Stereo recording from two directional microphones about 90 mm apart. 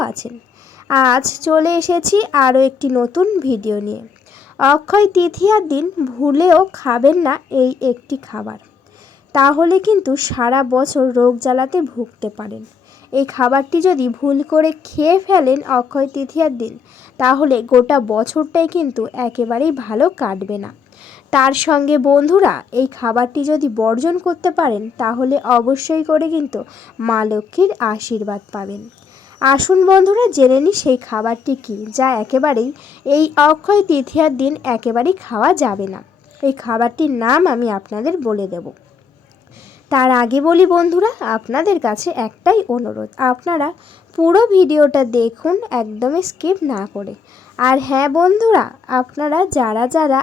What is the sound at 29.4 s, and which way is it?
A woman's voice, 55° right (ahead or behind).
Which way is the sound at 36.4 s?
45° right (ahead or behind).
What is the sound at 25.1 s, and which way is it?
A woman's voice, 35° right (ahead or behind).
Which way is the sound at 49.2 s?
70° right (ahead or behind).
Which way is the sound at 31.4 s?
35° right (ahead or behind).